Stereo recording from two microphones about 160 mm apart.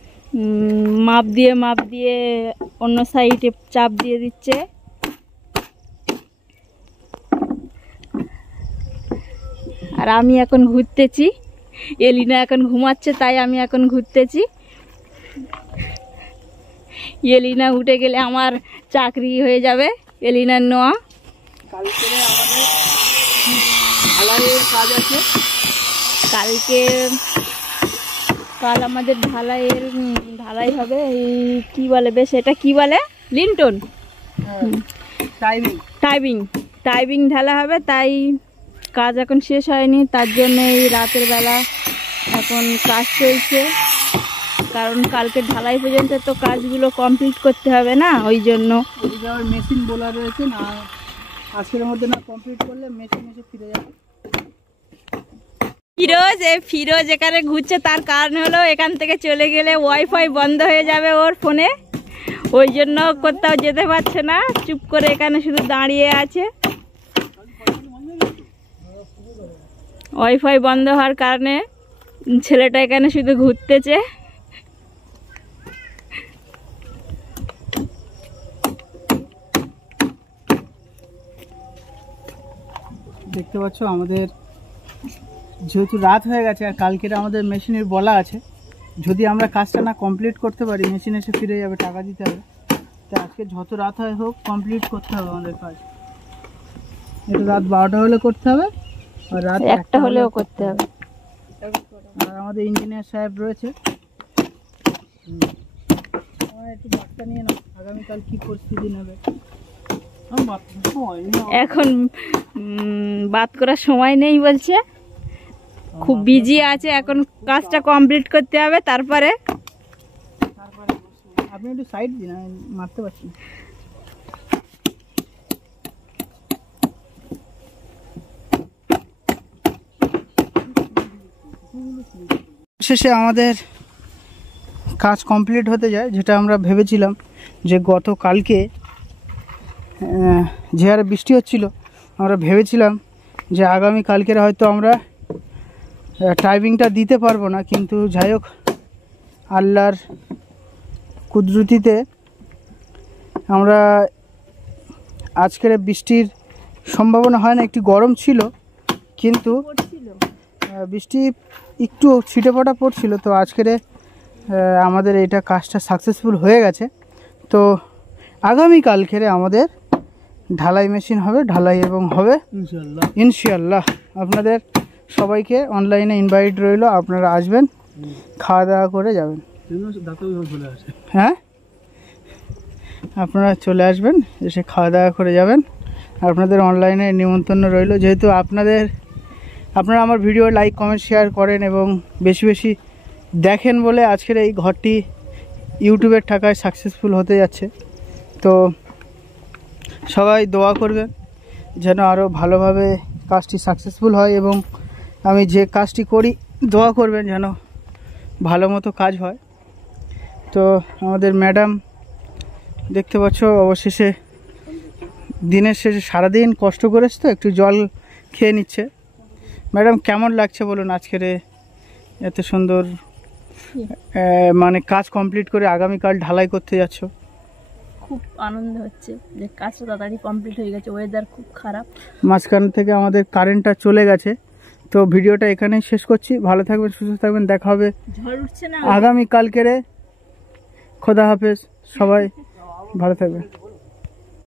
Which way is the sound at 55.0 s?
90° left.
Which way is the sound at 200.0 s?
Centre (ahead or behind).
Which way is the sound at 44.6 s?
40° right (ahead or behind).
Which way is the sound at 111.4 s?
10° left (ahead or behind).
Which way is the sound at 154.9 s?
10° right (ahead or behind).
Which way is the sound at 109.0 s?
30° left (ahead or behind).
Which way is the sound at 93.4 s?
10° right (ahead or behind).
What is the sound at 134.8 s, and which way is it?
Speech, 10° right (ahead or behind).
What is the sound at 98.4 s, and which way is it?
Speech, 15° right (ahead or behind).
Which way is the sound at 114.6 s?
35° right (ahead or behind).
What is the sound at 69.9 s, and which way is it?
Speech, centre (ahead or behind).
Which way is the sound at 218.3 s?
10° right (ahead or behind).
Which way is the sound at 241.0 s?
10° left (ahead or behind).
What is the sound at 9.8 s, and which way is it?
Speech, 5° right (ahead or behind).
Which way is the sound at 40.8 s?
30° left (ahead or behind).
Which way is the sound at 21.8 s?
45° left (ahead or behind).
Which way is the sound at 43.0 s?
80° right.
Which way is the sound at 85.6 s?
25° right (ahead or behind).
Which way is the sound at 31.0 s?
25° right (ahead or behind).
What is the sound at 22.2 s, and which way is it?
Electric shaver, 45° left (ahead or behind).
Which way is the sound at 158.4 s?
5° right (ahead or behind).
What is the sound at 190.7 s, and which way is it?
Speech, 20° right (ahead or behind).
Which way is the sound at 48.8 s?
30° left (ahead or behind).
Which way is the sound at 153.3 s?
5° right (ahead or behind).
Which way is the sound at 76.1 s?
5° left (ahead or behind).